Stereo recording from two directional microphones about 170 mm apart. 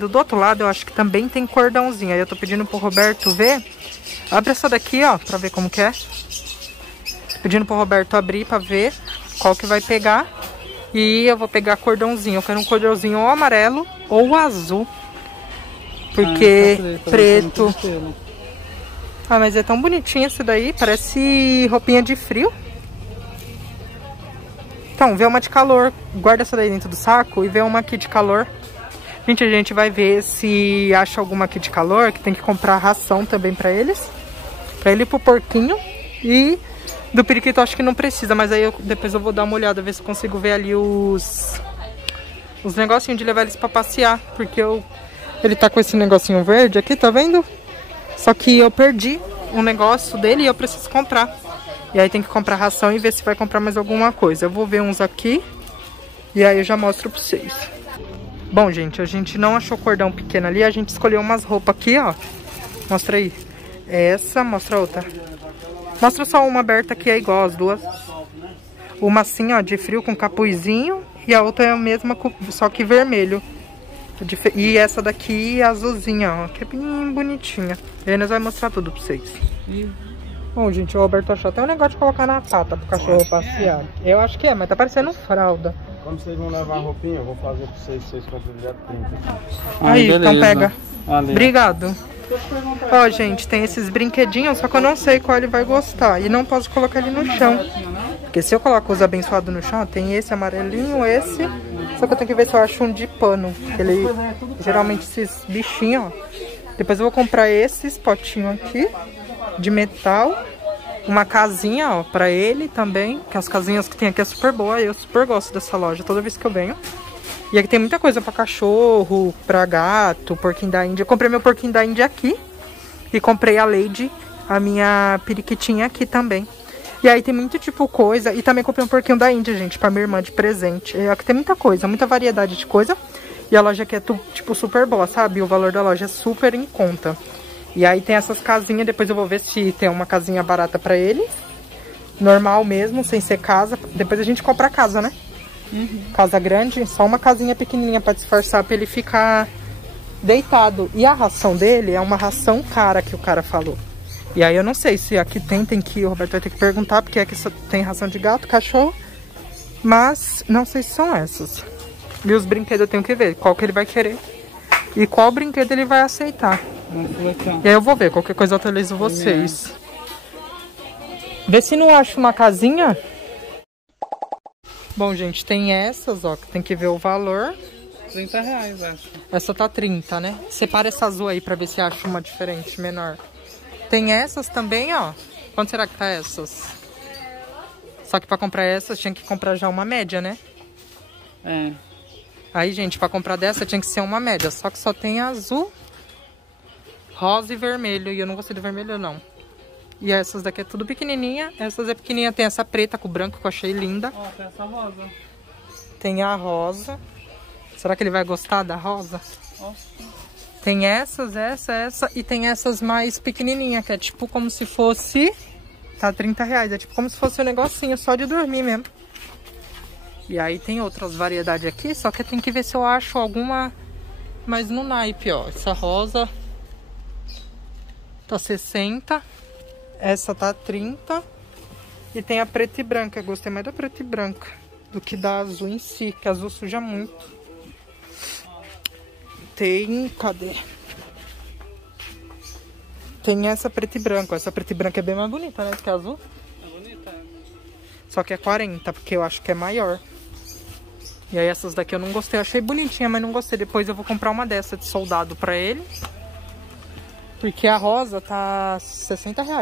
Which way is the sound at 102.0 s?
5° right (ahead or behind).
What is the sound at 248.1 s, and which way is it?
Speech, 5° right (ahead or behind).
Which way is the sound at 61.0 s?
15° right (ahead or behind).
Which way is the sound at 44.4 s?
10° right (ahead or behind).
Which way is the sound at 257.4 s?
30° right (ahead or behind).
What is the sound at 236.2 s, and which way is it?
Speech, 10° right (ahead or behind).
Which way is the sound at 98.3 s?
Centre (ahead or behind).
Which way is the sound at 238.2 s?
25° right (ahead or behind).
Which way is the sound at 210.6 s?
15° right (ahead or behind).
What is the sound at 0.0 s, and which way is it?
Speech, centre (ahead or behind).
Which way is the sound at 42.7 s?
5° left (ahead or behind).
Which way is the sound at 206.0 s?
15° right (ahead or behind).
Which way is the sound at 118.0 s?
5° right (ahead or behind).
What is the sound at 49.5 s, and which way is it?
Speech, 5° right (ahead or behind).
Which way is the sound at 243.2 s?
25° right (ahead or behind).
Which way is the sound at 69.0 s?
15° right (ahead or behind).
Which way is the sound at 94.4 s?
5° right (ahead or behind).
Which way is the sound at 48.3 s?
25° right (ahead or behind).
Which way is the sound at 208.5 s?
15° right (ahead or behind).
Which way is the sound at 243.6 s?
10° right (ahead or behind).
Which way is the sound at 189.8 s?
5° right (ahead or behind).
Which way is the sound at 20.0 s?
15° right (ahead or behind).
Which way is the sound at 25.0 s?
15° right (ahead or behind).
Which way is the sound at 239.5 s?
20° right (ahead or behind).